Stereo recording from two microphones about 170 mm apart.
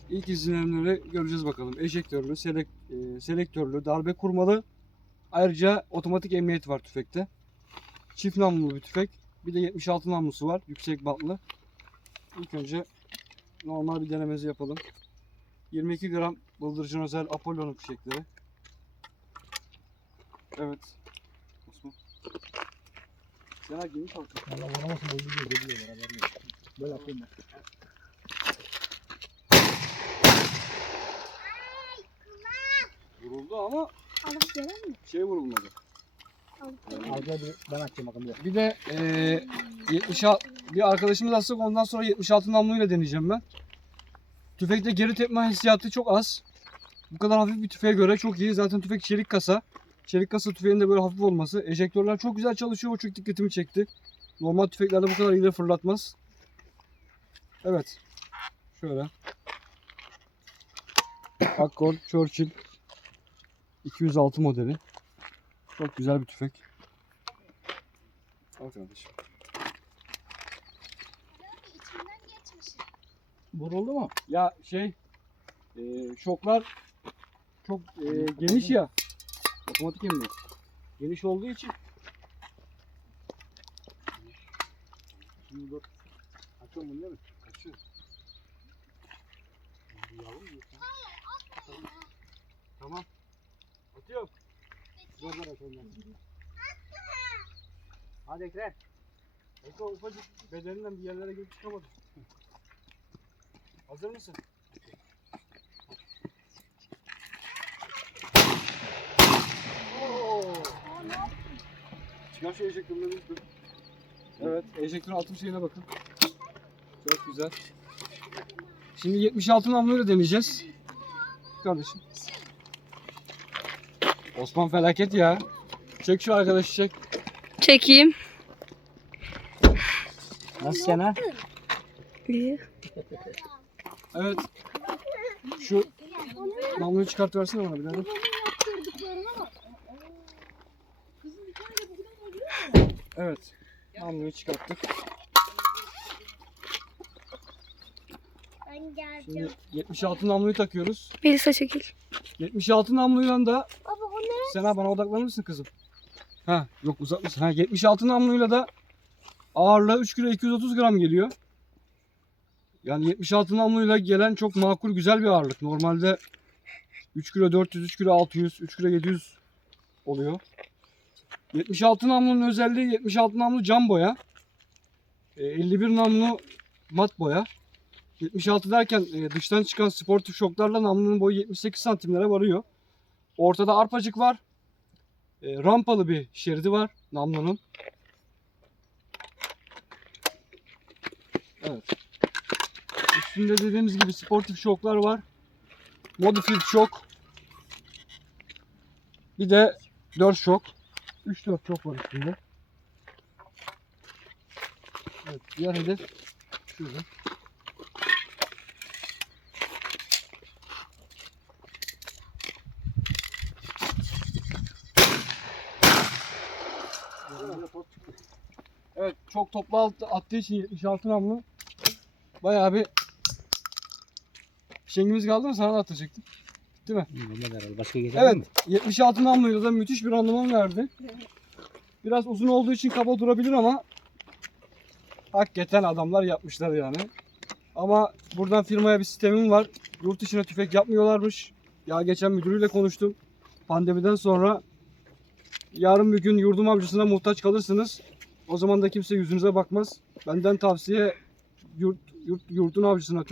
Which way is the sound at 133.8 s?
15° right (ahead or behind).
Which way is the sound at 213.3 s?
35° left (ahead or behind).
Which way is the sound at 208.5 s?
10° left (ahead or behind).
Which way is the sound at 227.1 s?
40° left (ahead or behind).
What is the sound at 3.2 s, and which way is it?
Speech, 5° left (ahead or behind).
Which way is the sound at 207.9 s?
10° left (ahead or behind).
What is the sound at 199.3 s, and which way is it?
Speech, 10° left (ahead or behind).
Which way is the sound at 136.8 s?
10° right (ahead or behind).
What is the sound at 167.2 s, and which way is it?
Speech, 15° right (ahead or behind).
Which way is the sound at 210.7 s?
25° left (ahead or behind).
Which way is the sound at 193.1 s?
15° left (ahead or behind).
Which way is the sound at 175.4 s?
5° right (ahead or behind).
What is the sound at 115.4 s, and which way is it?
Speech, 5° right (ahead or behind).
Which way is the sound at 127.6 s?
5° right (ahead or behind).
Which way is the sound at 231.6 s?
20° left (ahead or behind).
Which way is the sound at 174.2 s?
20° left (ahead or behind).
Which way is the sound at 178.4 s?
10° right (ahead or behind).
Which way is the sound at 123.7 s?
5° right (ahead or behind).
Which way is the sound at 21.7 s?
10° left (ahead or behind).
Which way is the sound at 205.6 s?
5° right (ahead or behind).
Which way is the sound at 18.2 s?
15° left (ahead or behind).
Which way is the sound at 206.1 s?
20° left (ahead or behind).